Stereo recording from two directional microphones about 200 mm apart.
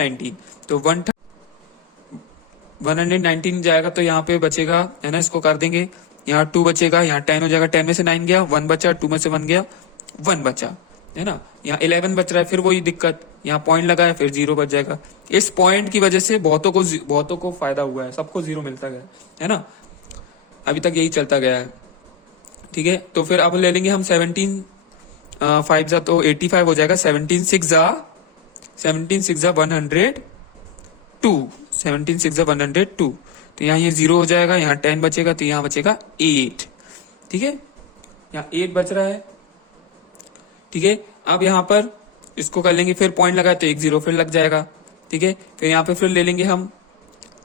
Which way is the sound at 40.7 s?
45° left (ahead or behind).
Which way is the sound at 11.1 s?
35° left (ahead or behind).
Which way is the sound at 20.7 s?
45° left (ahead or behind).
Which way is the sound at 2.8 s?
50° left (ahead or behind).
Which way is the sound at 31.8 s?
60° left (ahead or behind).